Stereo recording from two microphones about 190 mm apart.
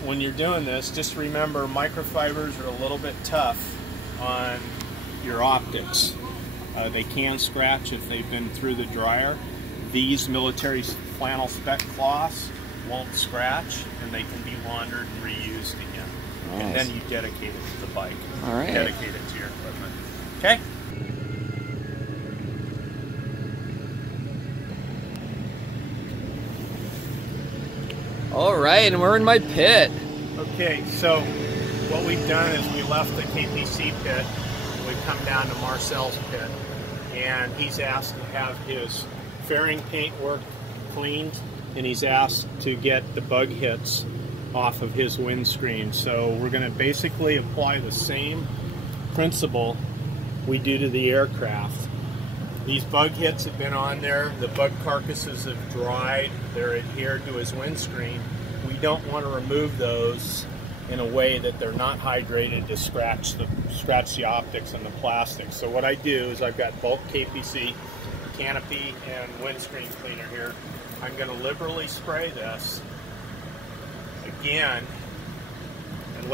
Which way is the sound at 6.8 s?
35° left (ahead or behind).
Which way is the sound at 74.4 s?
15° right (ahead or behind).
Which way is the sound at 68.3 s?
15° right (ahead or behind).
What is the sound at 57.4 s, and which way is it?
Speech, 10° right (ahead or behind).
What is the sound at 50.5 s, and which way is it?
Speech, 25° right (ahead or behind).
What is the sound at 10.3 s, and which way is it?
Speech, 25° left (ahead or behind).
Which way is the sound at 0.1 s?
30° left (ahead or behind).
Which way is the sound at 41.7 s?
35° right (ahead or behind).